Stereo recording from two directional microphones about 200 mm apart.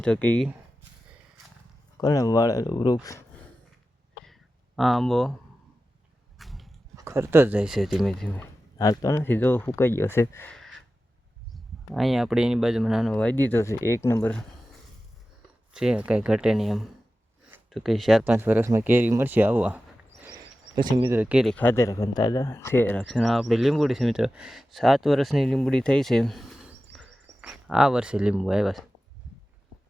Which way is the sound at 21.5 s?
10° left (ahead or behind).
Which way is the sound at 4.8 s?
Centre (ahead or behind).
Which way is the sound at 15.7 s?
5° right (ahead or behind).